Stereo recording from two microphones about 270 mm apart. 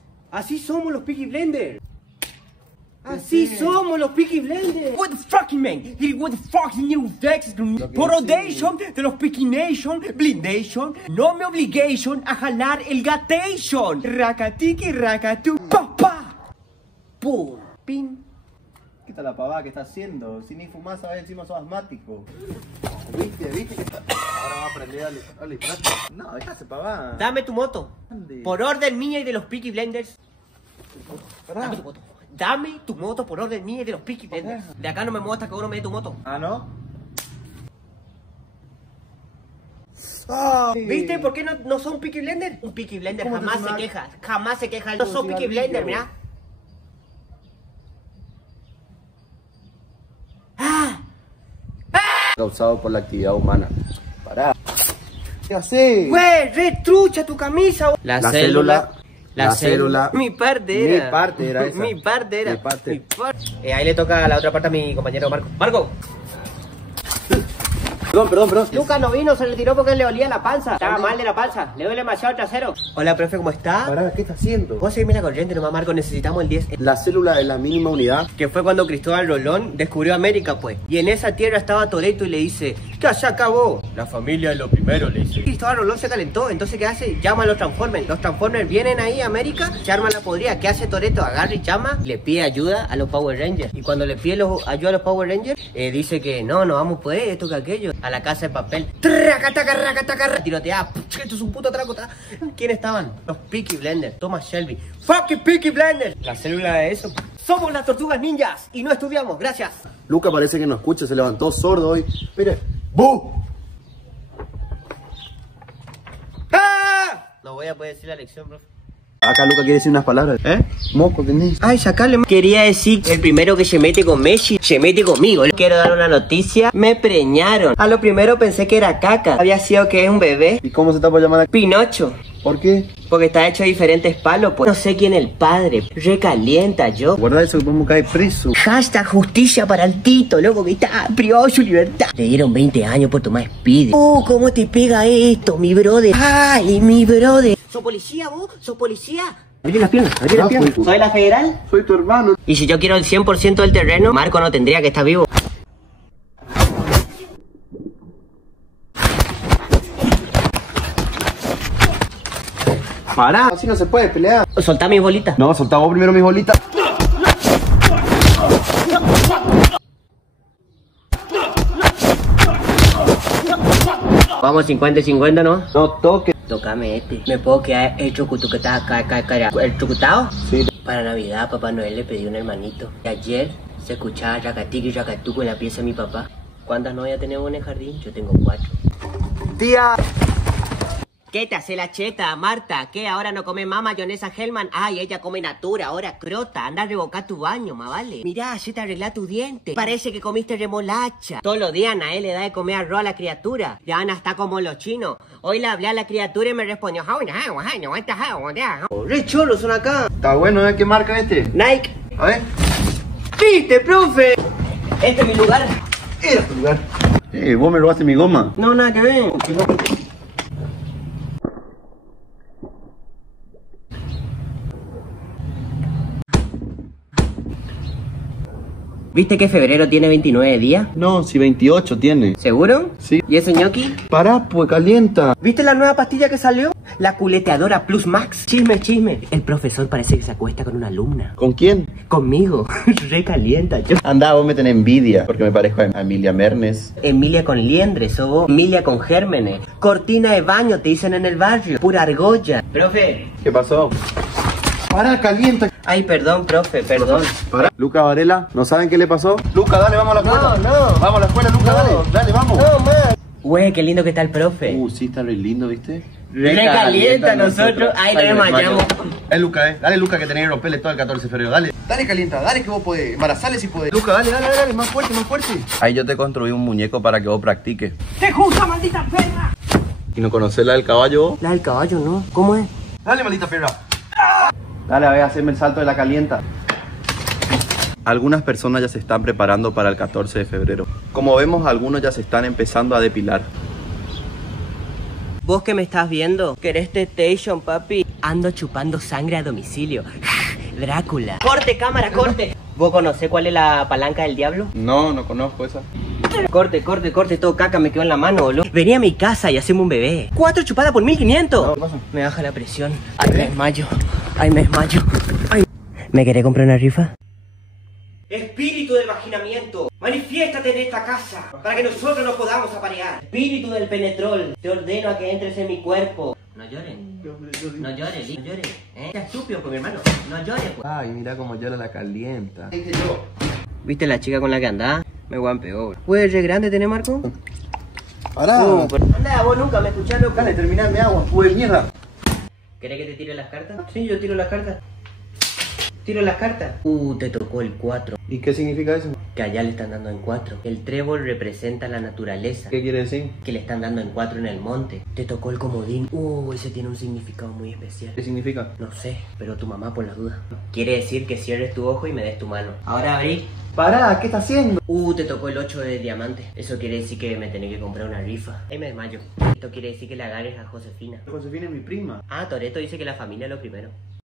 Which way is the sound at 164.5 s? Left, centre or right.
Centre.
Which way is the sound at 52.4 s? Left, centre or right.
Centre.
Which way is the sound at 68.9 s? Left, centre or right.
Centre.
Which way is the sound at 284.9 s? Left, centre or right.
Centre.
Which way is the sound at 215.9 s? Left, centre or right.
Centre.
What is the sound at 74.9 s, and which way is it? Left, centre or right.
Speech, centre.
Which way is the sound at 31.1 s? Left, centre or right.
Centre.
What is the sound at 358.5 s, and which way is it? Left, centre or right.
Speech, centre.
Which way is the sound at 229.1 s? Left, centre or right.
Centre.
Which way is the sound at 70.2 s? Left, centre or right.
Centre.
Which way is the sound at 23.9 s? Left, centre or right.
Centre.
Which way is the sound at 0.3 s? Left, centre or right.
Centre.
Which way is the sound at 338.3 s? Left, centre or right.
Centre.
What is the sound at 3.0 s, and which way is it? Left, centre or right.
A man's voice, centre.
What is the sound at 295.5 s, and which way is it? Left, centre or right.
Speech, centre.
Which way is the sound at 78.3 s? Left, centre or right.
Centre.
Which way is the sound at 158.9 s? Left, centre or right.
Centre.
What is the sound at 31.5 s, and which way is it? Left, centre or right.
A man's voice, centre.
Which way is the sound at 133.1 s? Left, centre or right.
Centre.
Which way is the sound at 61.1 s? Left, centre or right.
Centre.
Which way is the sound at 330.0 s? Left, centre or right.
Centre.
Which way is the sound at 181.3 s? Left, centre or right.
Centre.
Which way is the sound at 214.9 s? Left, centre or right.
Centre.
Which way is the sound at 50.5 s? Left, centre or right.
Centre.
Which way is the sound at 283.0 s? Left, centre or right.
Centre.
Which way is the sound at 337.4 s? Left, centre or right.
Centre.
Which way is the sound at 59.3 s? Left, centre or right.
Centre.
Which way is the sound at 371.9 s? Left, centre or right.
Centre.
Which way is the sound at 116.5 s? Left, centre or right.
Centre.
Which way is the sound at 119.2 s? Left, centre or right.
Centre.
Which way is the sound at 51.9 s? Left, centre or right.
Centre.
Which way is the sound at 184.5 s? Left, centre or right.
Centre.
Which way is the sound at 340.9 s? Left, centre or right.
Centre.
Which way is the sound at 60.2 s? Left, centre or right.
Centre.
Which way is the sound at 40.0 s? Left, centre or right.
Centre.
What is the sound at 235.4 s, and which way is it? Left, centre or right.
Speech, centre.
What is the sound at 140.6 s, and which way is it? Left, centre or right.
Speech, centre.